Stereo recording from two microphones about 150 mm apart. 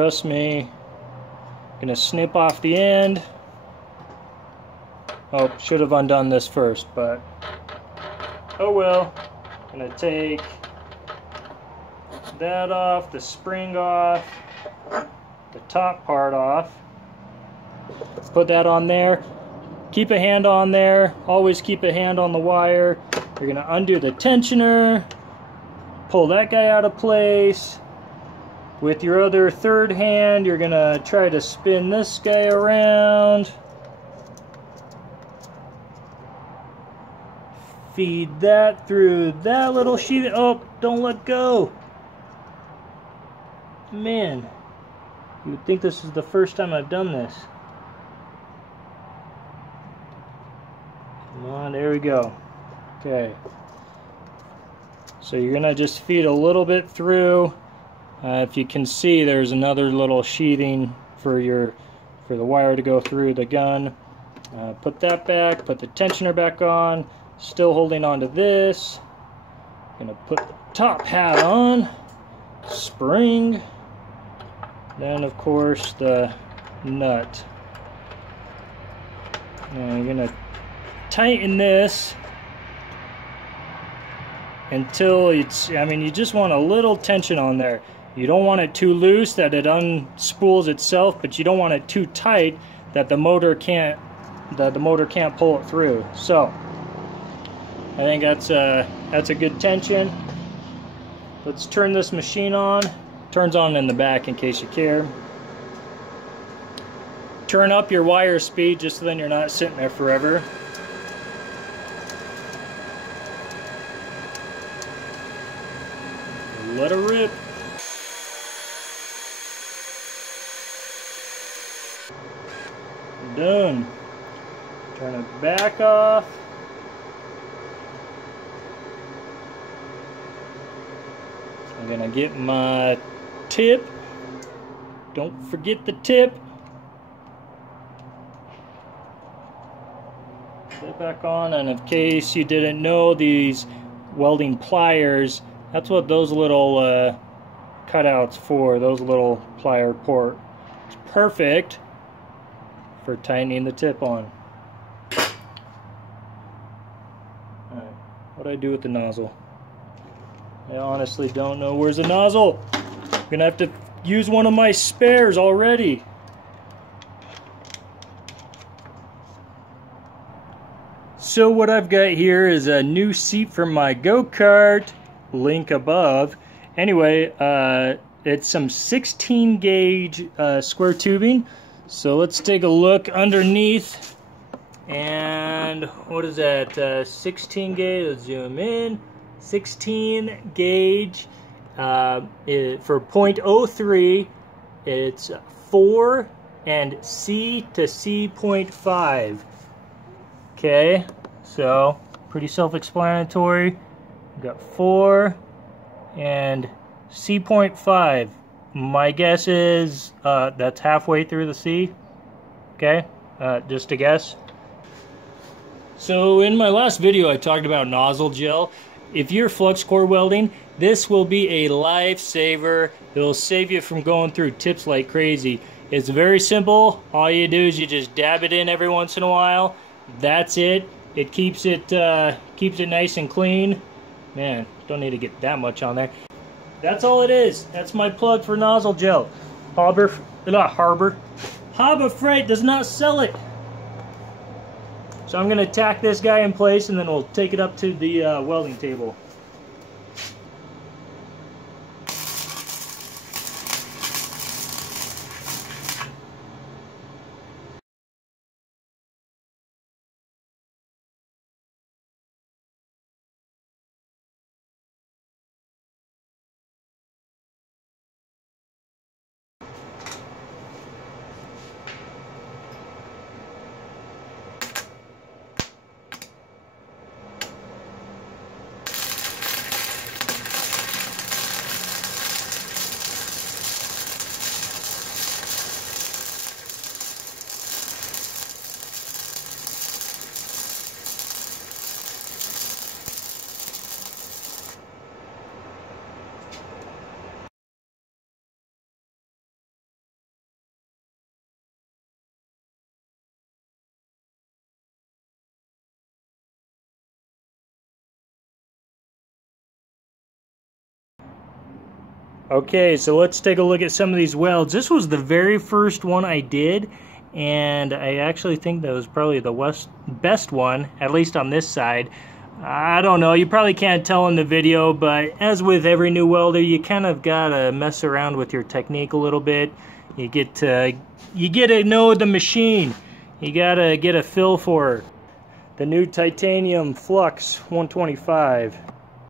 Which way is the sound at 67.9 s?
40° right (ahead or behind).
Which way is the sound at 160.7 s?
30° right (ahead or behind).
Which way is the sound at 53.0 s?
35° right (ahead or behind).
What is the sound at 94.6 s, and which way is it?
Speech, 40° right (ahead or behind).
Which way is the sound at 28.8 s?
25° right (ahead or behind).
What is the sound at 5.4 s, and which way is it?
Speech, 35° right (ahead or behind).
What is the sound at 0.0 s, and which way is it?
Speech, 40° right (ahead or behind).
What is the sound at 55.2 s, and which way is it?
Speech, 40° right (ahead or behind).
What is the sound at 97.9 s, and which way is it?
Speech, 40° right (ahead or behind).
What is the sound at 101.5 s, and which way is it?
Speech, 30° right (ahead or behind).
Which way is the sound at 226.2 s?
55° right (ahead or behind).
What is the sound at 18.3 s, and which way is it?
Speech, 35° right (ahead or behind).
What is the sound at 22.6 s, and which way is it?
Speech, 35° right (ahead or behind).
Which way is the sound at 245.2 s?
20° right (ahead or behind).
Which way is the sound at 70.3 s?
35° right (ahead or behind).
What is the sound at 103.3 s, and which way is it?
Speech, 45° right (ahead or behind).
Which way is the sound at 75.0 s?
45° right (ahead or behind).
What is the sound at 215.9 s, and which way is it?
Speech, 50° right (ahead or behind).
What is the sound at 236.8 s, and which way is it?
Speech, 65° right (ahead or behind).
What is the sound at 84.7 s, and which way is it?
Speech, 55° right (ahead or behind).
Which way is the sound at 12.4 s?
10° right (ahead or behind).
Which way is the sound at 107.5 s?
60° right (ahead or behind).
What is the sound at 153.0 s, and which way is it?
Speech, 55° right (ahead or behind).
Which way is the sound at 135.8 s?
50° right (ahead or behind).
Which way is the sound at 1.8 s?
40° right (ahead or behind).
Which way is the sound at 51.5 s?
Centre (ahead or behind).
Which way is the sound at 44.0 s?
10° right (ahead or behind).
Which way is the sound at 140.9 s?
20° right (ahead or behind).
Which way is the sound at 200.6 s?
15° right (ahead or behind).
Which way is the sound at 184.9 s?
15° right (ahead or behind).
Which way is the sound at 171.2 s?
15° right (ahead or behind).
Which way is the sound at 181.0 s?
25° right (ahead or behind).